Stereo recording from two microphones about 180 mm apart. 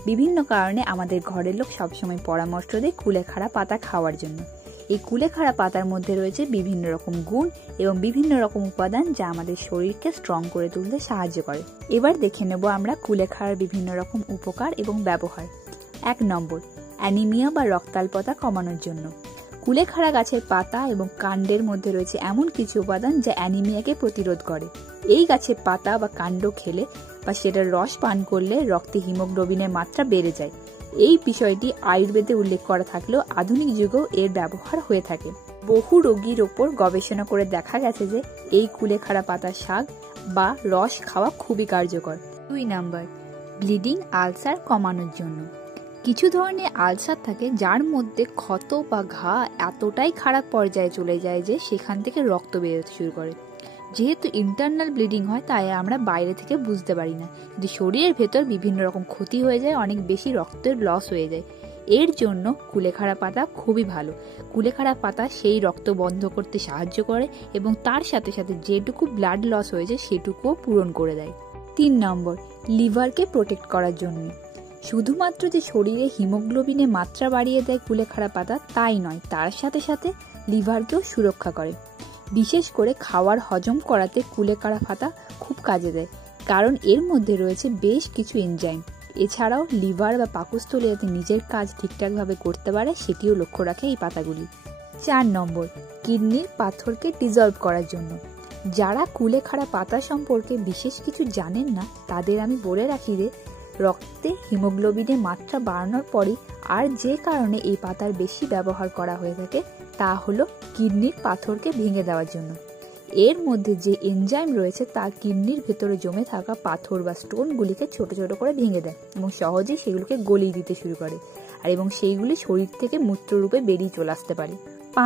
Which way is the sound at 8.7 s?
15° right (ahead or behind).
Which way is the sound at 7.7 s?
10° right (ahead or behind).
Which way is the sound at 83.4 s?
20° right (ahead or behind).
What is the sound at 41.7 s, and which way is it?
A woman's voice, 20° right (ahead or behind).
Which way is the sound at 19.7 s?
20° right (ahead or behind).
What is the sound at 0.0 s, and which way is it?
Speech, 10° right (ahead or behind).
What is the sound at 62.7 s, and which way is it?
Speech, 25° right (ahead or behind).